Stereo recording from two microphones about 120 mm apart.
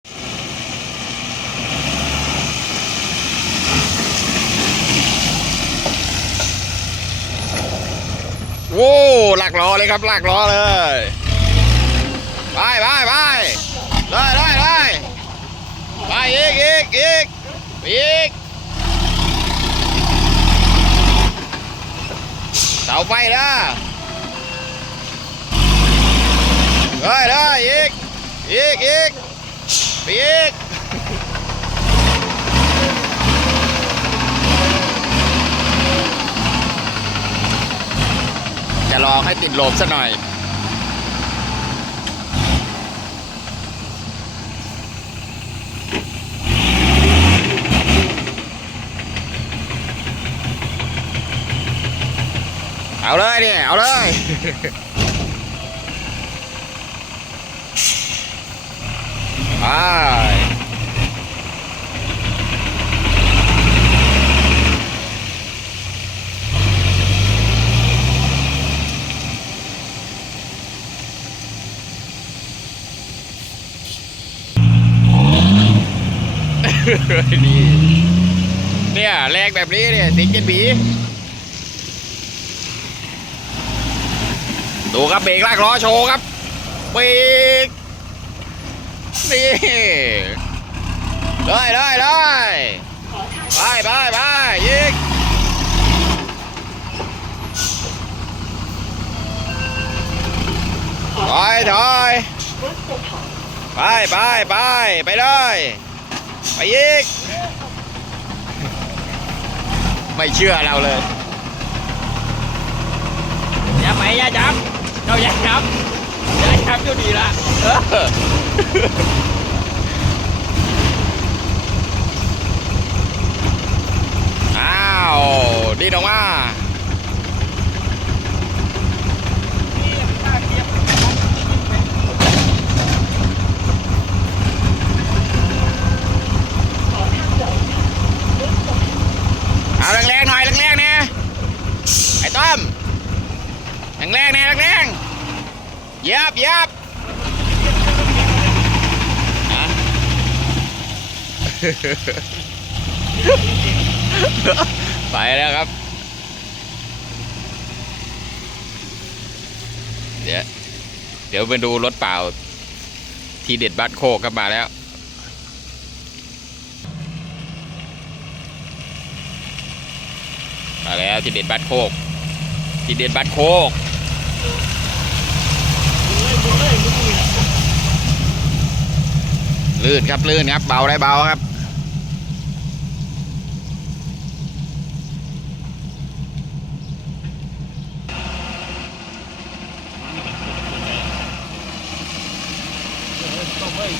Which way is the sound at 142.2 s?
15° right (ahead or behind).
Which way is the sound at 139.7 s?
20° right (ahead or behind).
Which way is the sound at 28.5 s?
25° right (ahead or behind).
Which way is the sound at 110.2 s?
20° right (ahead or behind).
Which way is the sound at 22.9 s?
20° right (ahead or behind).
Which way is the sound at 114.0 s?
5° right (ahead or behind).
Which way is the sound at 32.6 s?
5° left (ahead or behind).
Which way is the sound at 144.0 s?
15° right (ahead or behind).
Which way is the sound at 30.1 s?
20° right (ahead or behind).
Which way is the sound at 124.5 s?
20° right (ahead or behind).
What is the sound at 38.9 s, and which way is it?
Speech, 25° right (ahead or behind).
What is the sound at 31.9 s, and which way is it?
Vehicle, 20° left (ahead or behind).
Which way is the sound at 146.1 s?
20° right (ahead or behind).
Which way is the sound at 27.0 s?
25° right (ahead or behind).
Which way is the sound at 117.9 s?
Centre (ahead or behind).